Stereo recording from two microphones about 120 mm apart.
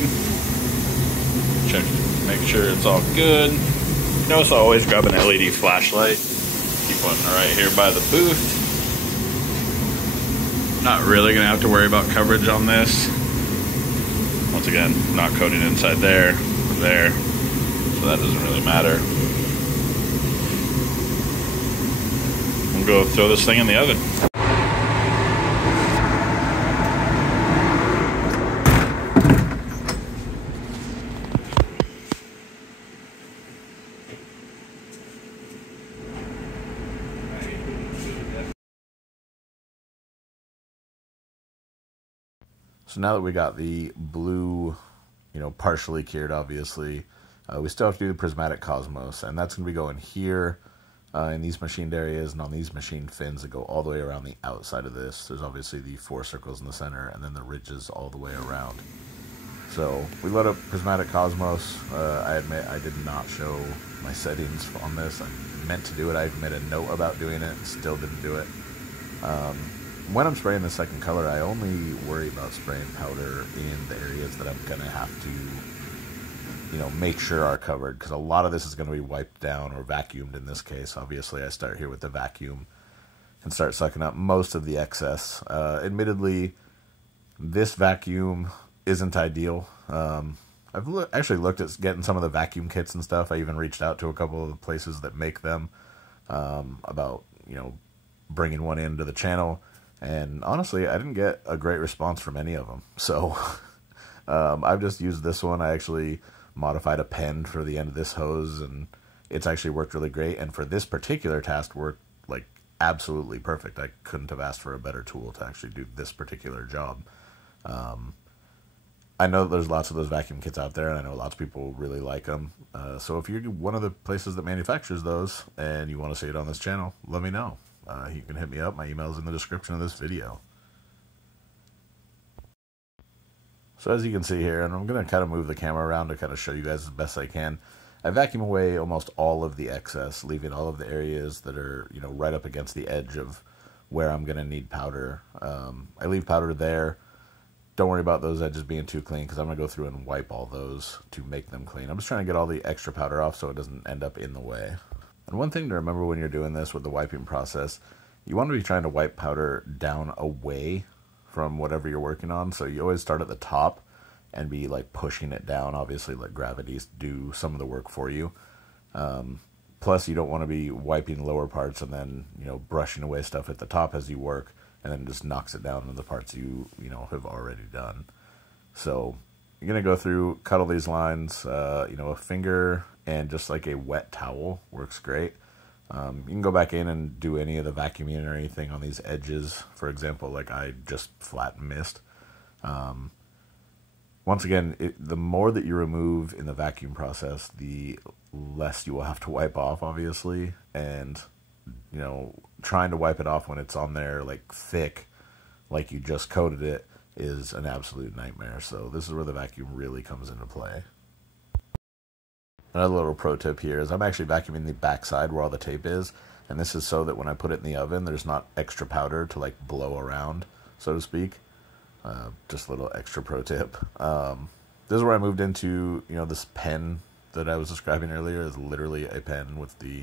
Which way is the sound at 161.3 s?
25° right (ahead or behind).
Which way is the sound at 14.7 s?
Centre (ahead or behind).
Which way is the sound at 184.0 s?
25° right (ahead or behind).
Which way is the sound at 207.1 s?
25° right (ahead or behind).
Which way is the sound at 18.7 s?
10° left (ahead or behind).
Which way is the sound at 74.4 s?
35° right (ahead or behind).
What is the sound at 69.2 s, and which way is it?
Speech, 25° right (ahead or behind).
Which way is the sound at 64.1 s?
30° right (ahead or behind).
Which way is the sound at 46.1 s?
35° right (ahead or behind).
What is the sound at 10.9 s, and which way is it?
Speech, 5° right (ahead or behind).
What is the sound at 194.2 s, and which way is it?
Speech, 20° right (ahead or behind).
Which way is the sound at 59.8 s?
35° right (ahead or behind).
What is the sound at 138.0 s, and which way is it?
Speech, 30° right (ahead or behind).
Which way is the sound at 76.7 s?
30° right (ahead or behind).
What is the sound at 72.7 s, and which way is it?
Speech, 30° right (ahead or behind).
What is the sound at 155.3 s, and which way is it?
Speech, 25° right (ahead or behind).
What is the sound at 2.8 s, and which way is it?
Speech, 5° left (ahead or behind).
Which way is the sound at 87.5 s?
25° right (ahead or behind).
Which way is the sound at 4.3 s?
20° left (ahead or behind).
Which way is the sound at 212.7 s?
30° right (ahead or behind).